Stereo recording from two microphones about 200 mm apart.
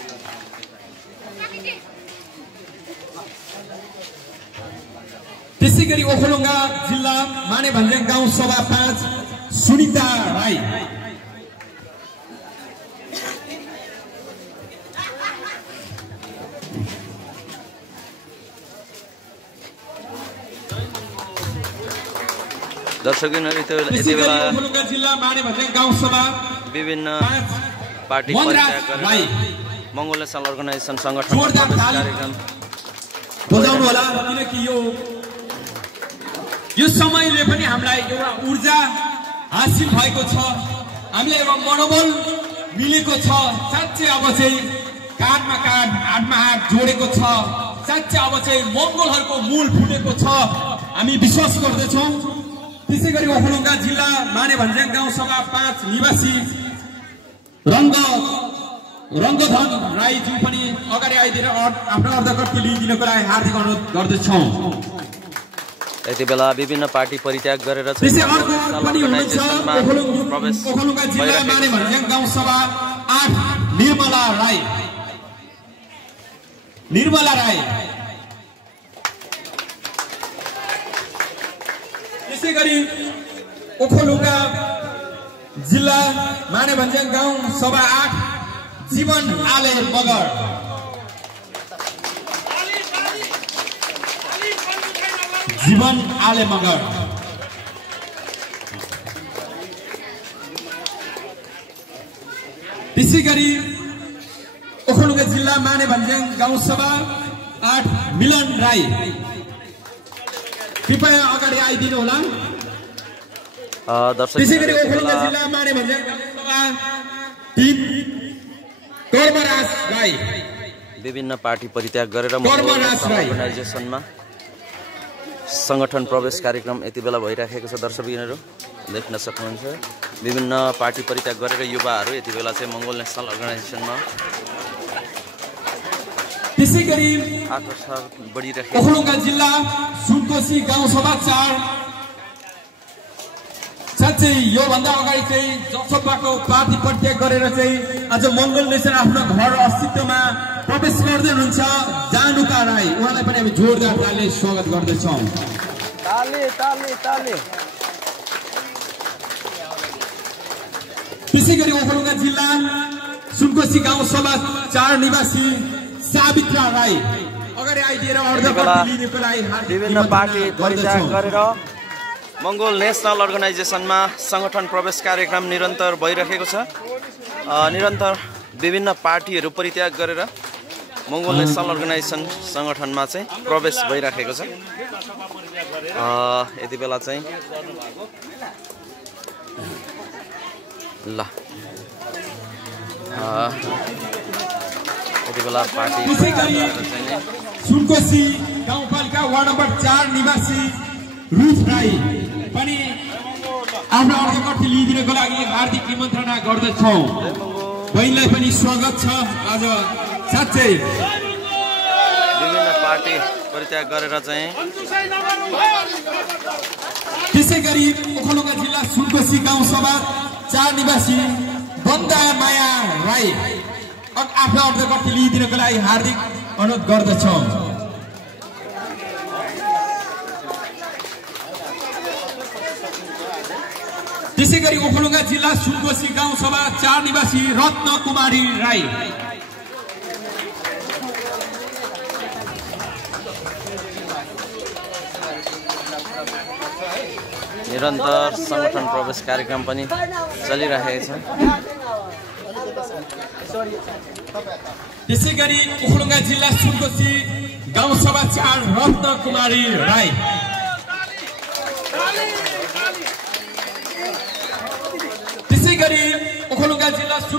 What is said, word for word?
त्यसै गरी ओखलढुङ्गा जिल्ला माने भन्ज्याङ गाउँ सभा पाँच सुनिता राई दर्शकहरु यति बेला ओखलढुङ्गा जिल्ला माने भन्ज्याङ गाउँ सभा विभिन्न पार्टी परिचय मंगोल नेशनल अर्गनाइजेसन संगठन कार्यक्रम बजाउनु होला किनकि यो यो समयले पनि हामीलाई एउटा ऊर्जा हासिल भएको छ हामीले एउटा मनोबल मिलेको छ साच्चै अब चाहिँ काँधमा काँध हातमा हात जोडेको छ साच्चै अब चाहिँ मंगोलहरुको मूल फुटेको छ हामी विश्वास गर्दछौं त्यसैगरी ओखलढुङ्गा जिल्ला माने भन्ज्याङ गाउँ सभा पाँच निवासी रंग रंगधन राई ज्यू पनि अगाडि आइदिएर आफ्नो अर्धकर्तव्य लिइदिनको लागि हार्दिक अनुरोध गर्दछौं यति बेला विभिन्न पार्टी परित्याग गरेर चाहिँ अर्गनाइजेसनमा प्रवेश ओखलढुङ्गा जिल्ला माने भन्ज्याङ गाउँ सभा आठ निर्मला राई निर्मला राई त्यसैगरी ओखलढुङ्गा जिल्ला माने भन्ज्याङ गाउँ सभा आठ जीवन आले मगर जीवन आले मगर त्यसैगरी ओखलढुङ्गा जिल्ला माने भन्ज्याङ गाउँ सभा आठ मिलन राई कृपया अगाडि आइदिनु होला त्यसैगरी ओखलढुङ्गा जिल्ला माने भन्ज्याङ गाउँ सभा तीन कर्मराज राई विभिन्न पार्टी परित्याग गरेर अर्गनाइजेसनमा संगठन प्रवेश कार्यक्रम यति बेला भइराखेको छ दर्शकबिनहरु देख्न सक्नुहुन्छ विभिन्न पार्टी परित्याग गरेर युवाहरू यति बेला चाहिँ मंगोल नेशनल अर्गनाइजेसनमा त्यसैगरी आकर्षण बढिरहेको ओखलढुङ्गा जिल्ला सुनकोशी गाउँ सभा चार साच्चै यो भन्दा अगाडि चाहिँ जसपाको पार्टी परित्याग गरेर चाहिँ आज मंगोल नेसन आफ्नो घर अस्तित्वमा प्रवेश गर्दै हुनुहुन्छ जानुका राई उहाँलाई पनि हामी जोरदार तालीले स्वागत गर्दैछौं ताली ताली ताली त्यसैगरी ओखलढुङ्गा जिल्ला सुनकोशी गाउँ सभा चार निवासी सावित्रा राई अगाडि आइदिएर अर्धकर्तव्य लिनेको लागि विभिन्न पार्टी परित्याग गरेर मंगोल नेशनल अर्गनाइजेसनमा संगठन प्रवेश कार्यक्रम निरन्तर भइरहेको छ निरन्तर विभिन्न पार्टीहरू परित्याग गरेर मंगोल नेशनल अर्गनाइजेसन संगठनमा चाहिँ प्रवेश भइरहेको छ यति बेला चाहिँ ल यति बेला पार्टी सुनकोशी गाउँपालिका वार्ड नम्बर चार निवासी रुथ राई पनि आफ्नो अर्धकर्तव्य लिइदिनको लागि हार्दिक निमन्त्रणा गर्दछौं बहिनीलाई पनि स्वागत छ आज साच्चै विभिन्न पार्टी परित्याग गरेर चाहिँ त्यसैगरी ओखलढुङ्गा जिल्ला सुनकोशी गाउँ सभा चार निवासी बन्दा माया राई आफ्नो अर्धकर्तव्य लिइदिनको लागि हार्दिक अनुरोध गर्दछौं त्यसैगरी ओखलढुङ्गा जिल्ला सुनकोशी गाउँ सभा चार निवासी रत्न कुमारी राई निरन्तर संगठन प्रवेश कार्यक्रम पनि चलिरहेको छ त्यसैगरी ओखलढुङ्गा जिल्ला सुनकोशी गाउँ सभा चार रत्न कुमारी राई त्यसैगरी ओखलढुङ्गा जिल्ला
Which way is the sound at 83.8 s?
25° right (ahead or behind).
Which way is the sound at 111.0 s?
20° right (ahead or behind).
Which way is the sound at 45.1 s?
25° right (ahead or behind).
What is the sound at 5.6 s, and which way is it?
A man's voice, 20° right (ahead or behind).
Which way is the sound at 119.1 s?
60° right (ahead or behind).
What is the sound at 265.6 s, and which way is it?
Music, 25° right (ahead or behind).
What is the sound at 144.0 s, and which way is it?
A man's voice, 20° right (ahead or behind).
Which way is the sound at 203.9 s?
10° right (ahead or behind).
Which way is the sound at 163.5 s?
Centre (ahead or behind).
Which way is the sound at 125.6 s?
Centre (ahead or behind).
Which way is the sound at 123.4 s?
5° right (ahead or behind).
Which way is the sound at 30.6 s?
5° right (ahead or behind).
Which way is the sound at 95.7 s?
25° right (ahead or behind).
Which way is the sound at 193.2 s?
Centre (ahead or behind).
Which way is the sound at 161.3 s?
25° right (ahead or behind).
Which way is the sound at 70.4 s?
Centre (ahead or behind).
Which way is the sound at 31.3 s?
20° right (ahead or behind).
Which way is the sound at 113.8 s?
10° left (ahead or behind).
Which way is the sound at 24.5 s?
20° right (ahead or behind).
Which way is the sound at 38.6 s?
15° right (ahead or behind).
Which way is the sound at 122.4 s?
60° right (ahead or behind).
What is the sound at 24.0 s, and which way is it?
A man's voice, 5° right (ahead or behind).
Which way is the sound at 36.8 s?
5° left (ahead or behind).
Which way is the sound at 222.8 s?
25° right (ahead or behind).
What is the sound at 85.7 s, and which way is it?
A man's voice, 20° right (ahead or behind).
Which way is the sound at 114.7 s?
50° right (ahead or behind).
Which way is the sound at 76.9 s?
20° right (ahead or behind).